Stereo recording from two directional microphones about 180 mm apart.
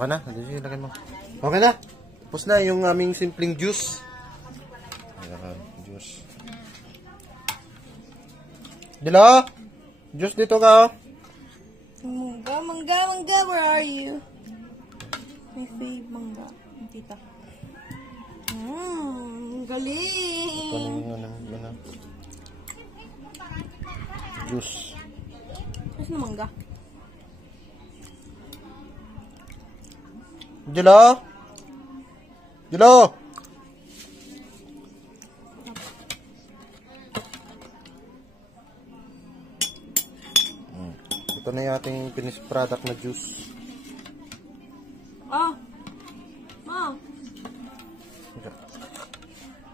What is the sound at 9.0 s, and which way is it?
Speech, 5° right (ahead or behind).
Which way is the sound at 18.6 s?
15° right (ahead or behind).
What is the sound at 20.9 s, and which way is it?
Music, centre (ahead or behind).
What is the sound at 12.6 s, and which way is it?
Speech, 30° right (ahead or behind).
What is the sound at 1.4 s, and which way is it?
Speech, 20° right (ahead or behind).